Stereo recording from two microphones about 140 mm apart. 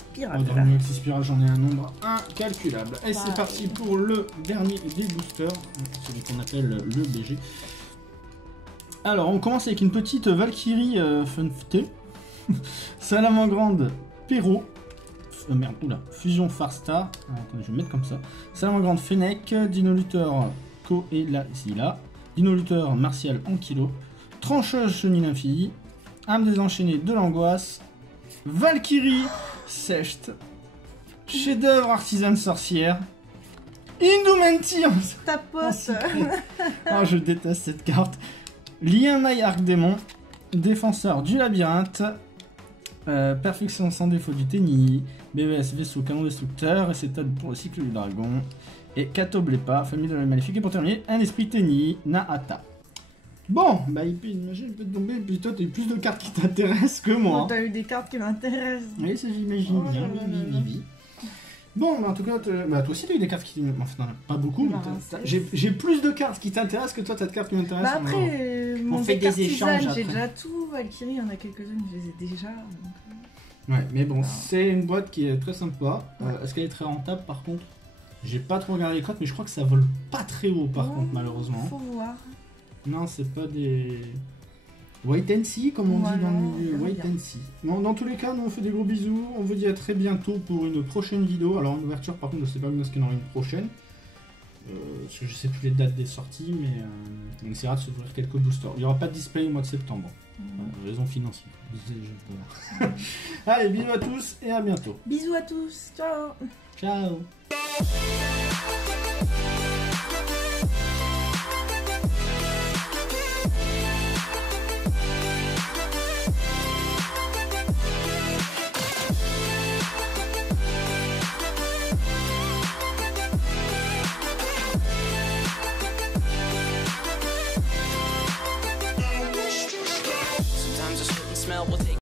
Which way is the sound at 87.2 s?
75° right (ahead or behind).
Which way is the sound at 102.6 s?
65° right (ahead or behind).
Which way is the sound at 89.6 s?
80° right.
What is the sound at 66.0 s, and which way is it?
Speech, 65° right (ahead or behind).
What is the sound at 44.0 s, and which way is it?
Speech, 50° right (ahead or behind).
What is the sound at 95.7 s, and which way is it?
Speech, 65° right (ahead or behind).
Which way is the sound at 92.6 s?
50° right (ahead or behind).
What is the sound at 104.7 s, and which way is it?
Speech, 20° left (ahead or behind).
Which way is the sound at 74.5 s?
75° right (ahead or behind).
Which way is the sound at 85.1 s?
70° right (ahead or behind).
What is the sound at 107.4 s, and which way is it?
Music, centre (ahead or behind).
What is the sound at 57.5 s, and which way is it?
Speech, 20° left (ahead or behind).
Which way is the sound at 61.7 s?
90° right.